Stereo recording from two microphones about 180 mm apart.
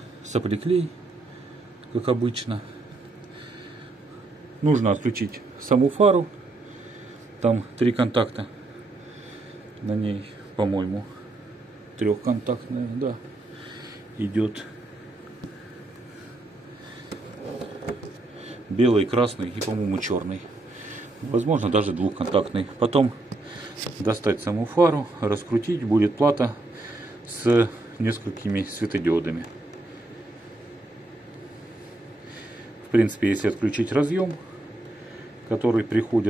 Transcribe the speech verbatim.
сопрягли, как обычно. Нужно отключить саму фару. Там три контакта на ней, по-моему, трехконтактная, да, идет. Белый, красный и, по-моему, черный. Возможно, даже двухконтактный. Потом достать саму фару, раскрутить, будет плата с несколькими светодиодами. В принципе, если отключить разъем, который приходит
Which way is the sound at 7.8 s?
30° right (ahead or behind).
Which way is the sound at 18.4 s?
35° right (ahead or behind).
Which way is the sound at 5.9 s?
35° right (ahead or behind).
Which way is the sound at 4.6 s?
40° right (ahead or behind).